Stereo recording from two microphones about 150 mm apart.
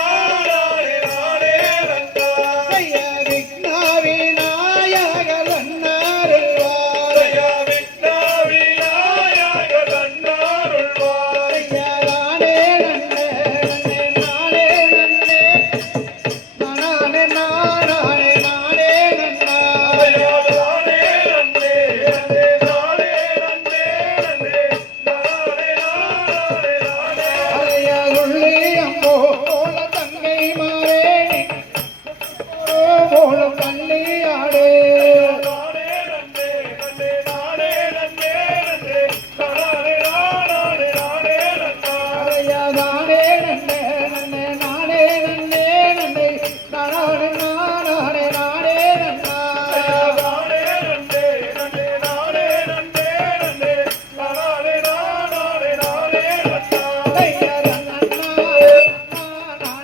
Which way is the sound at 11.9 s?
45° right (ahead or behind).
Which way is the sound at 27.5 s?
20° right (ahead or behind).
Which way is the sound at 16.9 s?
35° right (ahead or behind).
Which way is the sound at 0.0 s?
50° right (ahead or behind).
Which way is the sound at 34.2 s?
25° right (ahead or behind).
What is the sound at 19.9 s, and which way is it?
Music, 40° right (ahead or behind).